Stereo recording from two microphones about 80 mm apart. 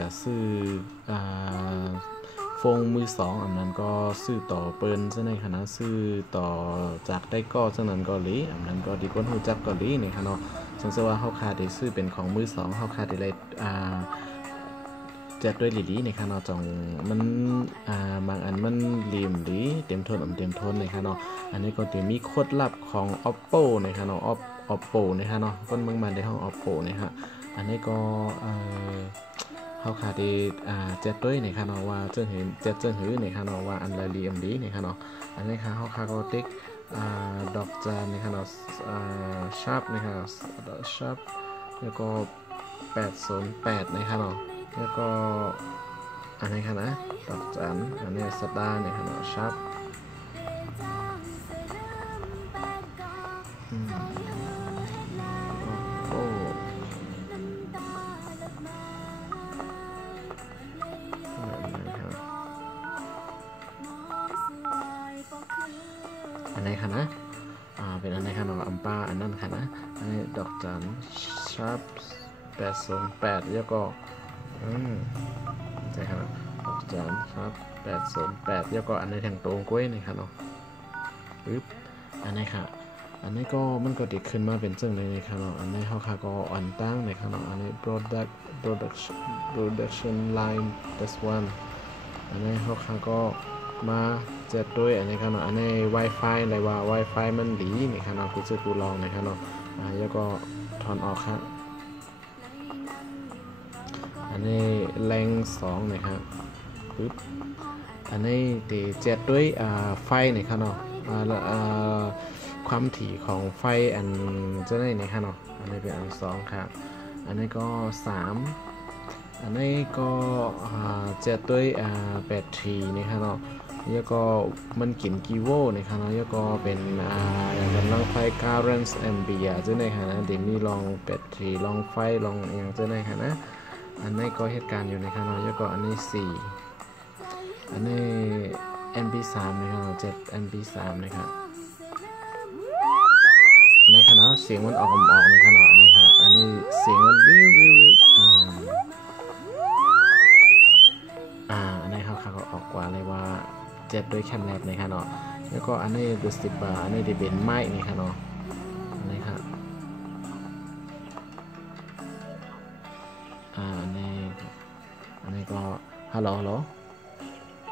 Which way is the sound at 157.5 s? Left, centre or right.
Left.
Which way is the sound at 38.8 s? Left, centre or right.
Centre.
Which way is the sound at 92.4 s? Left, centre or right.
Left.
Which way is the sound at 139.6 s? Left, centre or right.
Left.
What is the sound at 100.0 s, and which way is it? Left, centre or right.
Speech, left.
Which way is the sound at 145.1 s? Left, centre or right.
Left.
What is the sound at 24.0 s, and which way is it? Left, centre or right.
Speech, left.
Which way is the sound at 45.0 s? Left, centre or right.
Left.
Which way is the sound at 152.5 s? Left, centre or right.
Left.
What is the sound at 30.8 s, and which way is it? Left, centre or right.
Speech, left.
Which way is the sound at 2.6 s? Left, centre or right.
Left.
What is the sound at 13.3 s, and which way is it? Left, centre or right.
Speech, left.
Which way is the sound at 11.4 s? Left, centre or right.
Left.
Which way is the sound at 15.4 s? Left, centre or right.
Left.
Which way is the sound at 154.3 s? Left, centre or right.
Left.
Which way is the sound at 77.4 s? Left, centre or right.
Centre.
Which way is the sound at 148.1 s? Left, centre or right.
Centre.